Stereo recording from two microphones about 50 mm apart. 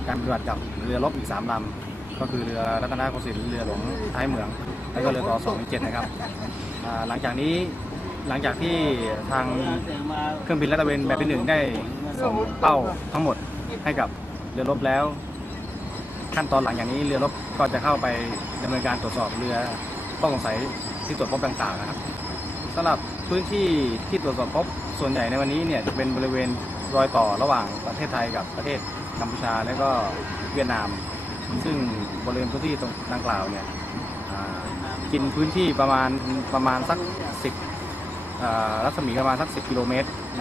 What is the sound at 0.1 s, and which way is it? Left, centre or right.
Speech, centre.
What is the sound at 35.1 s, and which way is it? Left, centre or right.
Speech, centre.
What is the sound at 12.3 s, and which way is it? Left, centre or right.
Speech, left.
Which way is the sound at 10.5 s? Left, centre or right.
Centre.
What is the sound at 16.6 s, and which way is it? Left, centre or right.
Speech, centre.